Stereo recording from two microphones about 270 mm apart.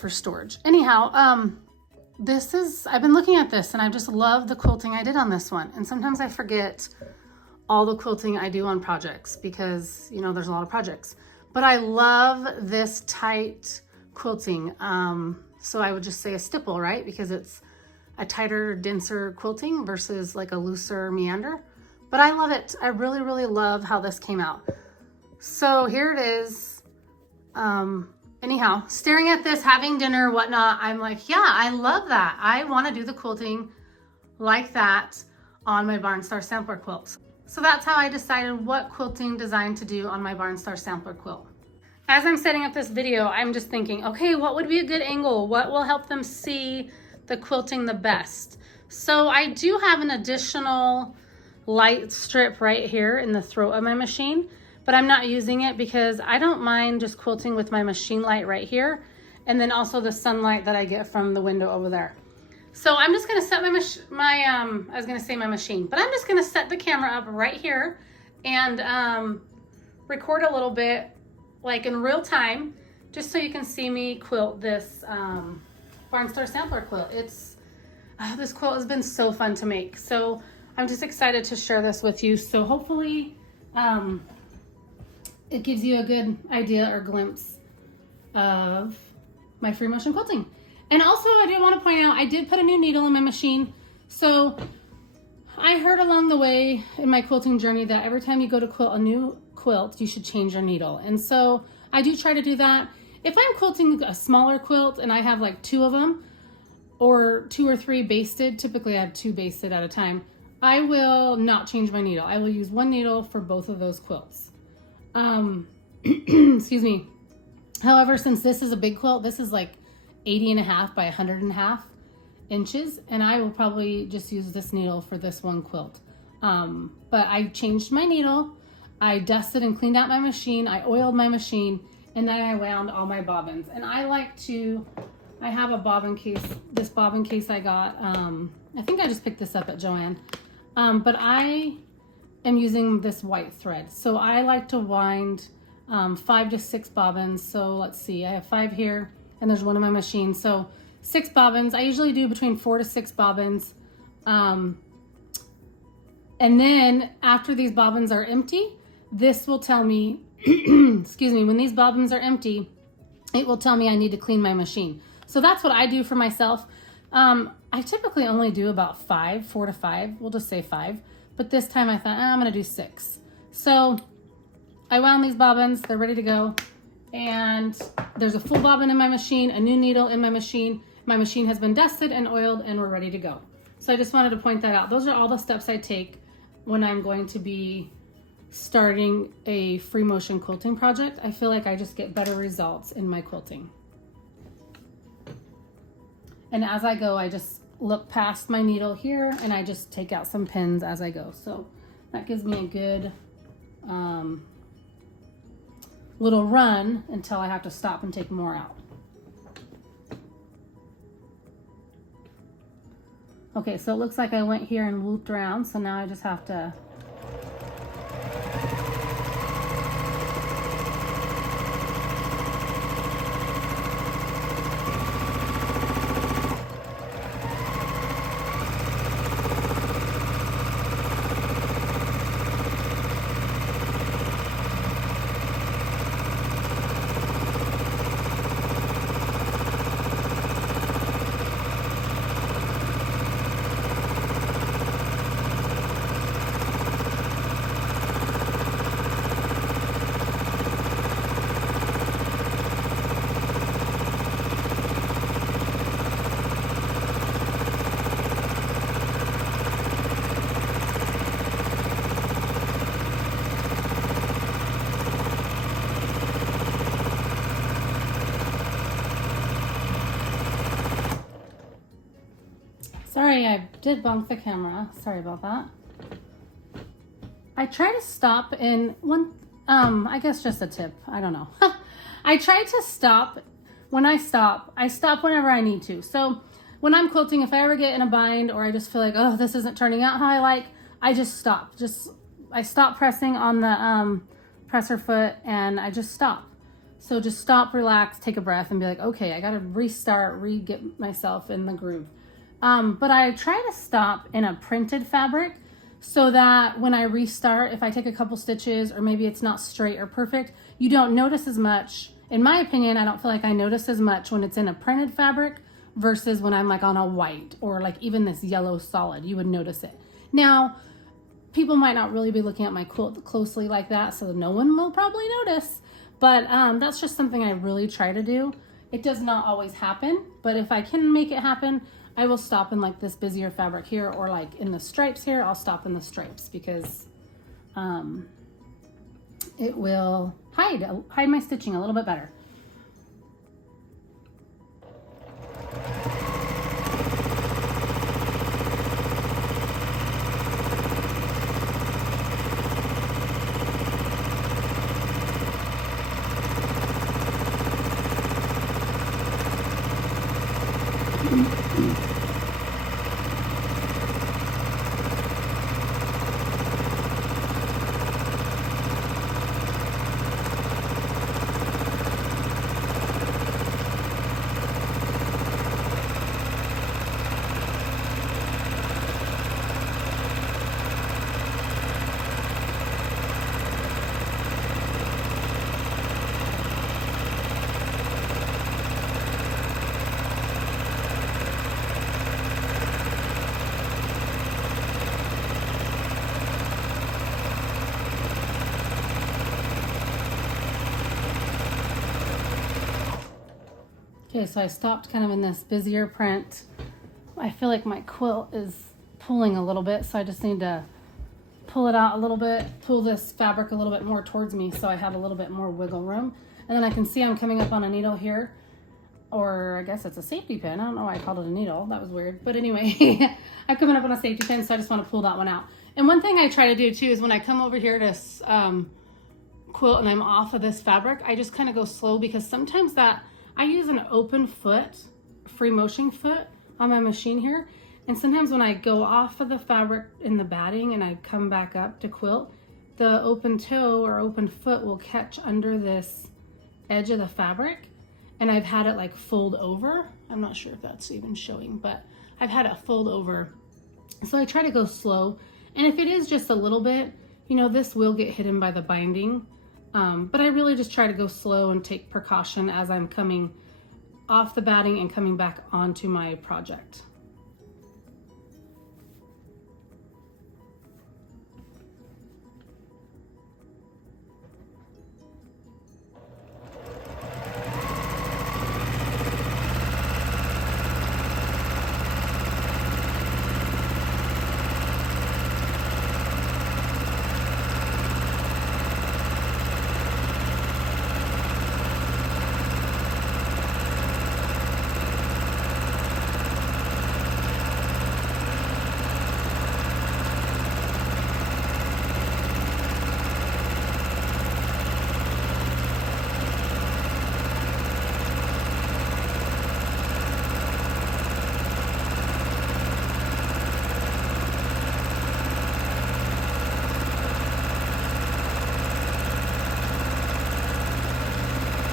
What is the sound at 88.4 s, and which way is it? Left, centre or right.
A woman's voice, left.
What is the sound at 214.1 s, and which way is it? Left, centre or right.
Speech, centre.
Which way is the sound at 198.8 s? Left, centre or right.
Left.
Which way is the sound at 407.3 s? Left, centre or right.
Centre.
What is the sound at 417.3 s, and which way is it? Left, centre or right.
Speech, left.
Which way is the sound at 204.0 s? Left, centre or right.
Left.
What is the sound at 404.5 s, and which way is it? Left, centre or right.
A woman's voice, centre.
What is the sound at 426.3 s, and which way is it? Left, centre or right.
Speech, left.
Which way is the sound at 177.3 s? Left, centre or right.
Left.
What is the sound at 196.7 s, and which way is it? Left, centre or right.
A woman's voice, centre.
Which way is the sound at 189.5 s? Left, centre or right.
Centre.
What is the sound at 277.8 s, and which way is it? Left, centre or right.
A woman's voice, centre.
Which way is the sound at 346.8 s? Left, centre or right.
Centre.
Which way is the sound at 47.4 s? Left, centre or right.
Centre.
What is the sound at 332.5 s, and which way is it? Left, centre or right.
A woman's voice, centre.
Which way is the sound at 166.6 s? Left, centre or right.
Centre.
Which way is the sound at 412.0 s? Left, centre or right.
Centre.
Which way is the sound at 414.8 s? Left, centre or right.
Centre.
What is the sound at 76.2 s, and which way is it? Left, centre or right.
A woman's voice, centre.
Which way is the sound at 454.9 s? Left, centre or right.
Left.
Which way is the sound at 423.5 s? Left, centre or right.
Centre.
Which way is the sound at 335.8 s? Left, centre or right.
Left.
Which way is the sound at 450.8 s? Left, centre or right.
Left.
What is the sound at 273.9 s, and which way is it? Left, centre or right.
A woman's voice, centre.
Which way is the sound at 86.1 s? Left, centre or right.
Left.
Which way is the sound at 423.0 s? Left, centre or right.
Centre.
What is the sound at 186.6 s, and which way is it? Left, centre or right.
A woman's voice, left.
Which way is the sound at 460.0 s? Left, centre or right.
Left.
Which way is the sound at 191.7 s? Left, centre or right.
Left.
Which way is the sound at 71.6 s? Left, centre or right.
Centre.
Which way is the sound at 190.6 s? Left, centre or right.
Centre.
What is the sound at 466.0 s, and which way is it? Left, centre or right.
A woman's voice, left.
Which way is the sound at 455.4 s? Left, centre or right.
Centre.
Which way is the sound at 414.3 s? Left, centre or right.
Left.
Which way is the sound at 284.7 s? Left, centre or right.
Centre.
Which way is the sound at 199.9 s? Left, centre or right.
Centre.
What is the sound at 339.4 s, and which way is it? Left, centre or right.
A woman's voice, centre.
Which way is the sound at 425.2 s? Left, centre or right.
Centre.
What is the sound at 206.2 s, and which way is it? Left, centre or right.
A woman's voice, centre.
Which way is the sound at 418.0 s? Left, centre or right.
Centre.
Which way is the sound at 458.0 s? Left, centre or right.
Centre.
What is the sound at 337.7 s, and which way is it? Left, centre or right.
Speech, centre.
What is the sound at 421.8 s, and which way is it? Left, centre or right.
Speech, left.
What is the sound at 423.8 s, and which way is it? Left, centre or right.
Speech, left.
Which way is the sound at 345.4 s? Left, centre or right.
Centre.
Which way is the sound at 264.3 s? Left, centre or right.
Centre.